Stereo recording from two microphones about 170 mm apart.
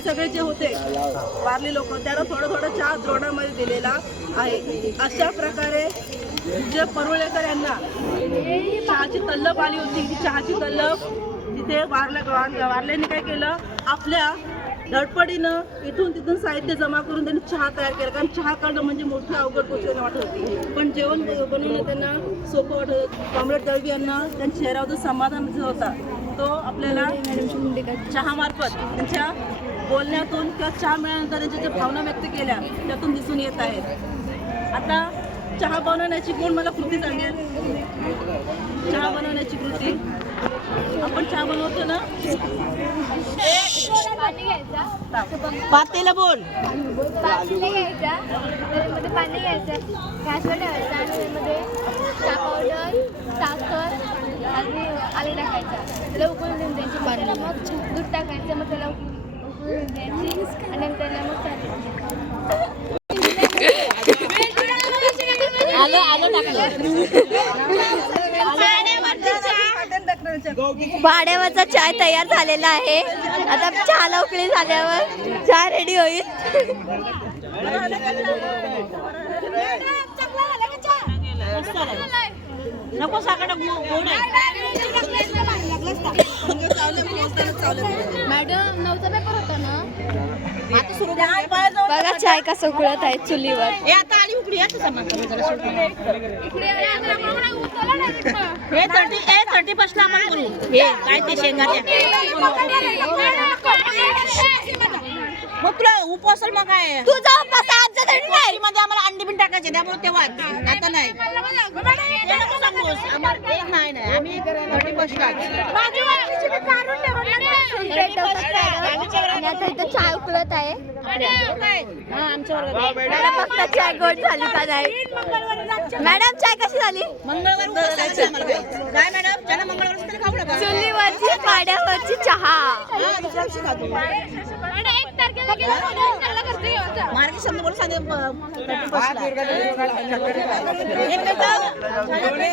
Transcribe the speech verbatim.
सगळे जे होते वारली लोक त्यांना थोडं थोडं चहा द्रोणामध्ये दिलेला आहे। अशा प्रकारे जे परुळेकर यांना चहाची तल्लफ आली होती, ती चहाची तल्लफ तिथे वारल्या वारल्याने काय केलं, आपल्या धडपडीनं इथून तिथून साहित्य जमा करून त्यांनी चहा तयार केला। कारण चहा काढणं म्हणजे मोठी अवघड गोष्ट वाटत होती, पण जेवण बनवणं त्यांना सोपं वाटत होतं। कॉम्रेड दळवी यांना त्यांच्या चेहऱ्यावर जो समाधान होता तो आपल्याला चहामार्फत त्यांच्या बोलण्यातून किंवा चहा मिळाल्यानंतर त्यांच्या ज्या भावना व्यक्त केल्या त्यातून दिसून येत आहेत। आता चहा बनवण्याची कोण मला कृती सांगेल? चहा बनवण्याची कृती आपण चहा बनवतो ना, पाणी घ्यायचं, पातेला बोल पातेला घ्यायचा, त्यामध्ये पाणी घ्यायचं, गॅसवर ठेवायचा आणि त्यामध्ये चहा पावडर, साखर आणि आले टाकायचं, त्याला उकळून देऊन द्यायची, त्याला मग दूध टाकायचं, मग त्याला उकळून द्यायची आणि त्याला मग आलं आलं भाड्यावरचा चाय तयार झालेला आहे। आता चहाला उकळी झाल्यावर चहा रेडी होईल। नको साखर मॅडम नऊचा पेपर होता ना, आता सुरू बघा चाय कसं उकळत आहे चुलीवर। हे थर्टी ए थर्टी फर्स्ट ला आपण करू हे काय ते शेंगाच्या मग तुला उपवासल मग काय तुझा उपास आजच्या तरी नाही मध्ये आम्हाला अंडी बिन टाकायचे त्यामुळे तेव्हा आता नाही एक नाही नाही आम्ही थर्टी फर्स्ट ला आता इथं चाय उकळत आहे। आमच्या वर्गात मॅडम फक्त चाय गोड झाली का नाही? मॅडम चाय कशी झाली? मंगळवार काय मॅडम चला मंगळवार खाऊ नका चुलीवरची पाड्यावरची चहा मार्गी शब्द बोलून सांगे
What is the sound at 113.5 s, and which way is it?
A woman's voice, 65° right (ahead or behind).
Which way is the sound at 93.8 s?
60° right (ahead or behind).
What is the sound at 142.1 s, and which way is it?
Speech, 90° right.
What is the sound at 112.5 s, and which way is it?
Speech, 90° right.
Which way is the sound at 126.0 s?
15° right (ahead or behind).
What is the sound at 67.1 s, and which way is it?
Speech, 20° right (ahead or behind).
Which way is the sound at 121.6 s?
55° right (ahead or behind).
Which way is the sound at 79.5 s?
25° right (ahead or behind).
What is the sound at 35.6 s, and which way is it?
Speech, 5° left (ahead or behind).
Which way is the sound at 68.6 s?
90° right.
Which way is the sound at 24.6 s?
5° left (ahead or behind).